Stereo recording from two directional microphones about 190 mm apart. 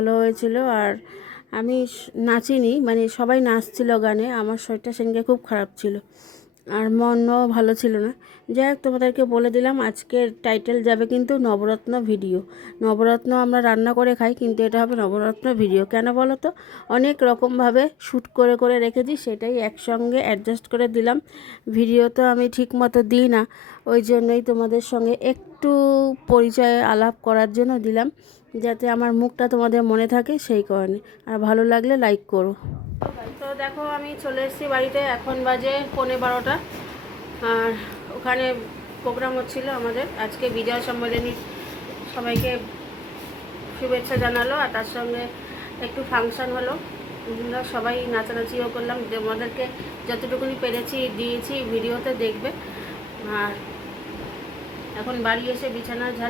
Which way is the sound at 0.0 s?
40° left (ahead or behind).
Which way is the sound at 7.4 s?
40° left (ahead or behind).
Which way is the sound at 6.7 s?
25° left (ahead or behind).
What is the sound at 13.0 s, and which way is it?
Speech, 40° left (ahead or behind).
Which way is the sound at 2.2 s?
40° left (ahead or behind).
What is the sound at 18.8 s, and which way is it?
A woman's voice, 30° left (ahead or behind).